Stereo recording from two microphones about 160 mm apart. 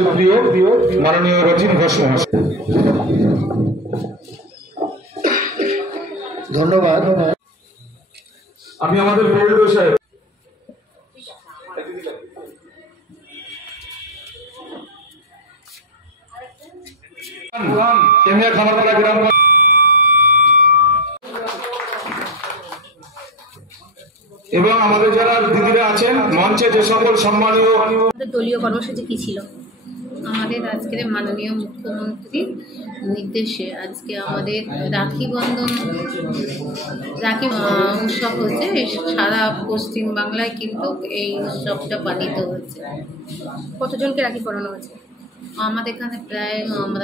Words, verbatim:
প্রিয় মাননীয় রচিন ঘোষ মহাশয়। ধন্যবাদ। আমি আমাদের পরিদর্শক সাহেব খানাপাড়া গ্রাম এবং আমাদের যারা দিদিরা আছেন মঞ্চে যে সকল সম্মানীয়। দলীয় কর্মসূচি কি ছিল? আমাদের আজকের মাননীয় মুখ্যমন্ত্রীর নির্দেশে আজকে আমাদের রাখি বন্ধন রাখি উৎসব হচ্ছে। সারা পশ্চিমবাংলায় কিন্তু এই উৎসবটা পালিত হচ্ছে। কতজনকে রাখি পরানো হচ্ছে? আমাদের এখানে প্রায় আমরা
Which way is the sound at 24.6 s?
20° right (ahead or behind).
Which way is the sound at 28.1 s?
Centre (ahead or behind).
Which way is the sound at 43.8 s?
Centre (ahead or behind).